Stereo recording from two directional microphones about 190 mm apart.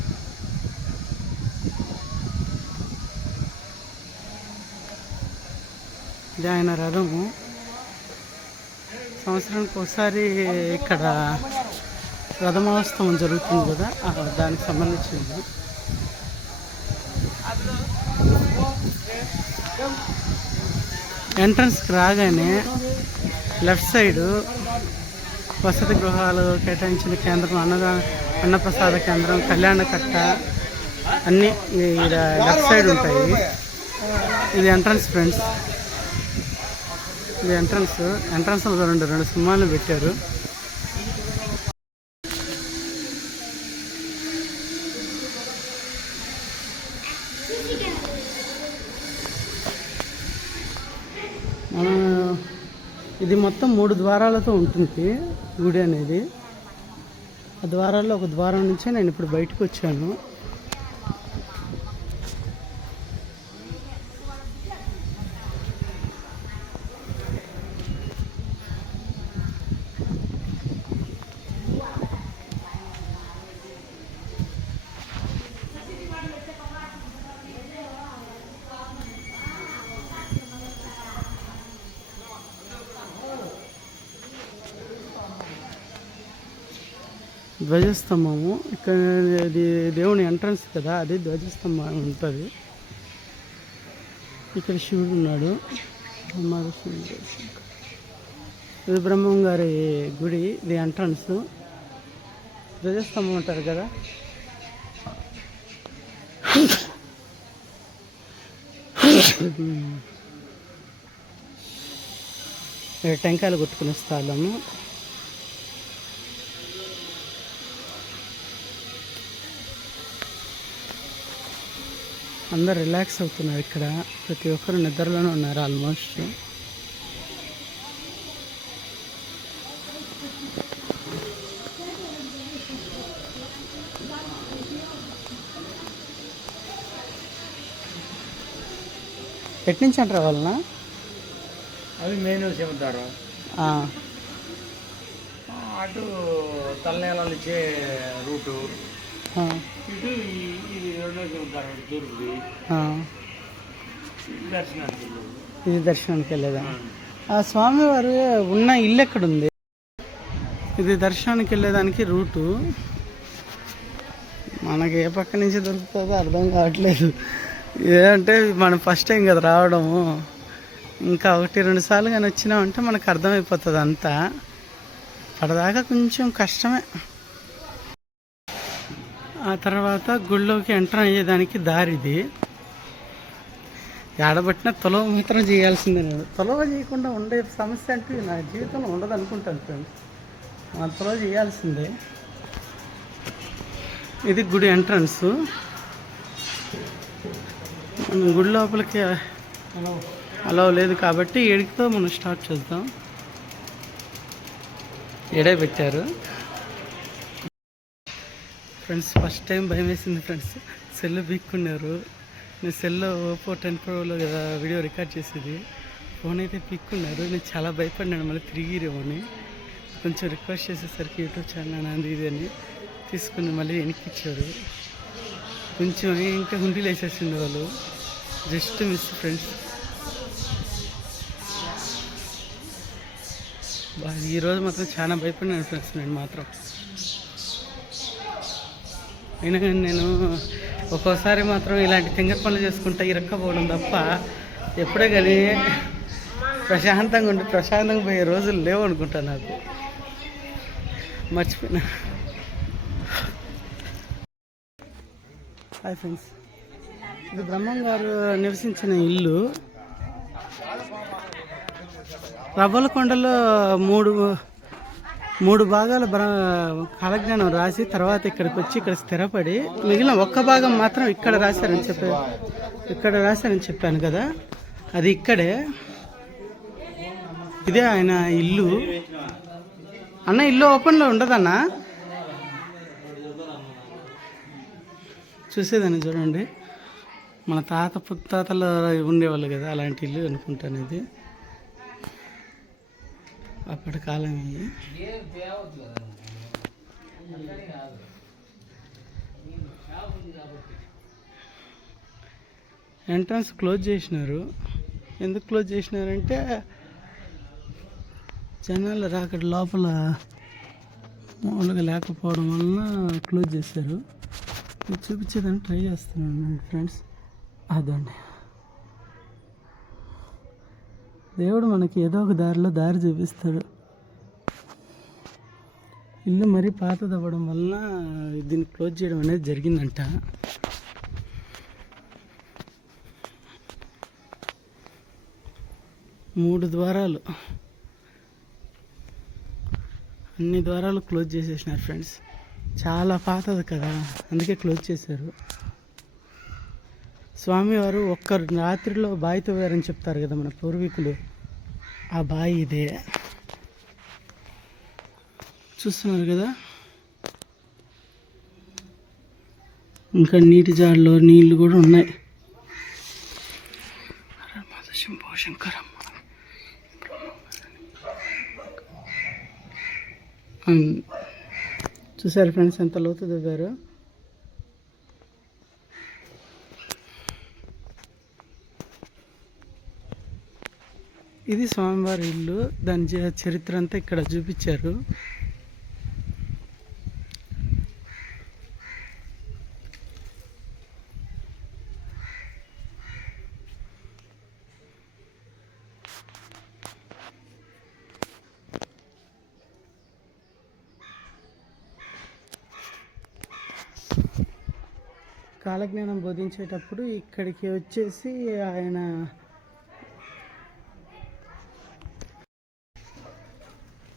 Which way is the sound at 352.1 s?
Centre (ahead or behind).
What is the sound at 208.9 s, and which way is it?
Speech, 5° right (ahead or behind).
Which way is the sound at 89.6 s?
Centre (ahead or behind).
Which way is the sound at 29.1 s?
Centre (ahead or behind).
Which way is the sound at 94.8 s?
40° left (ahead or behind).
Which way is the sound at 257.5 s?
25° right (ahead or behind).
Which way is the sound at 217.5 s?
Centre (ahead or behind).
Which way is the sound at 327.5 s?
30° right (ahead or behind).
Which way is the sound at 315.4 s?
20° right (ahead or behind).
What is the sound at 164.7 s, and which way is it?
Speech, centre (ahead or behind).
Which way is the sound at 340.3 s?
Centre (ahead or behind).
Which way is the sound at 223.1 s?
5° right (ahead or behind).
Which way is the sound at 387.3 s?
Centre (ahead or behind).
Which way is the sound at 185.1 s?
60° right (ahead or behind).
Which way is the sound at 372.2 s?
5° right (ahead or behind).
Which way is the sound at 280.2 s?
5° right (ahead or behind).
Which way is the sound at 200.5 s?
5° right (ahead or behind).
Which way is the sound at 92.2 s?
Centre (ahead or behind).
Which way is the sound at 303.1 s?
5° right (ahead or behind).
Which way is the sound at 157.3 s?
15° right (ahead or behind).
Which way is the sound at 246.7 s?
10° right (ahead or behind).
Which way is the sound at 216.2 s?
Centre (ahead or behind).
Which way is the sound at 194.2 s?
15° right (ahead or behind).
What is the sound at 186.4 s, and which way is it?
Speech, 10° right (ahead or behind).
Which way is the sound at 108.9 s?
Centre (ahead or behind).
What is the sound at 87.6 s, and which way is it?
Speech, 10° right (ahead or behind).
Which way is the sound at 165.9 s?
30° right (ahead or behind).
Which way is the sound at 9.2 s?
5° left (ahead or behind).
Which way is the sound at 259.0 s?
30° left (ahead or behind).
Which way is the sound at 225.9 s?
5° right (ahead or behind).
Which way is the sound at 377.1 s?
5° left (ahead or behind).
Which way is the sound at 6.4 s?
5° left (ahead or behind).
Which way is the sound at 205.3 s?
Centre (ahead or behind).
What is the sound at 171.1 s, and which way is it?
Speech, 10° right (ahead or behind).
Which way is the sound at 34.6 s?
Centre (ahead or behind).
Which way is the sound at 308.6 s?
Centre (ahead or behind).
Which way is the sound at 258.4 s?
Centre (ahead or behind).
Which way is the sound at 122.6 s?
5° right (ahead or behind).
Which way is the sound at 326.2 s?
15° right (ahead or behind).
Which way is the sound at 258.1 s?
15° right (ahead or behind).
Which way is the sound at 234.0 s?
5° right (ahead or behind).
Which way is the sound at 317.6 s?
15° right (ahead or behind).